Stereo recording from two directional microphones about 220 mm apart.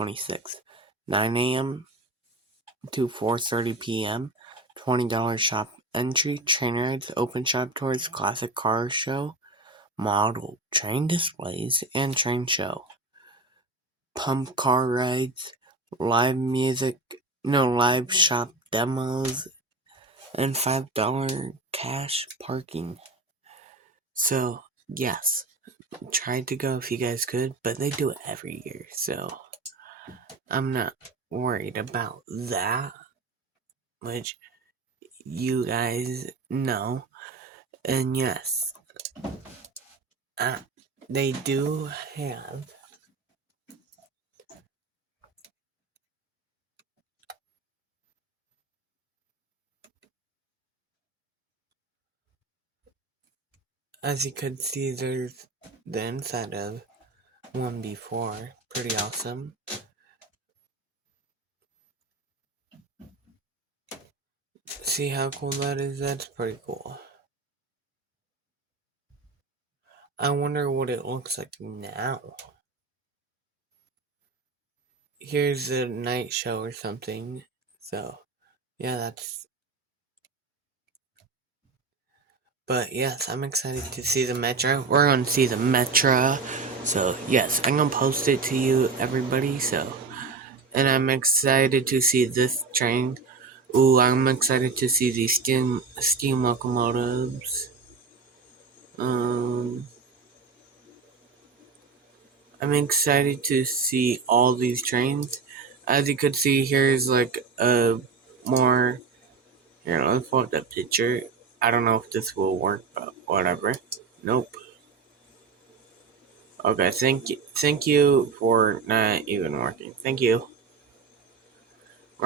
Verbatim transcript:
twenty-sixth, nine a.m. to four thirty p.m., twenty dollars shop entry, train rides, open shop tours, classic car show, model train displays, and train show. Pump car rides, live music, no live shop demos, and five dollars cash parking. So, yes, tried to go if you guys could, but they do it every year, so I'm not worried about that, which you guys know. And yes, uh, they do have as you could see, there's the inside of one before. Pretty awesome. See how cool that is? That's pretty cool. I wonder what it looks like now. Here's a night show or something. So, yeah, that's... But, yes, I'm excited to see the Metro. We're going to see the Metro. So, yes, I'm going to post it to you, everybody. So, and I'm excited to see this train. Ooh, I'm excited to see these steam, steam locomotives. Um, I'm excited to see all these trains. As you could see, here's like a more... Here, let's pull up that picture. I don't know if this will work, but whatever. Nope. Okay, thank you. Thank you for not even working. Thank you.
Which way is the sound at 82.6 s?
45° right (ahead or behind).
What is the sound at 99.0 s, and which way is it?
Speech, 45° right (ahead or behind).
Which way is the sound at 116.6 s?
45° right (ahead or behind).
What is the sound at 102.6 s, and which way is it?
Speech, 40° right (ahead or behind).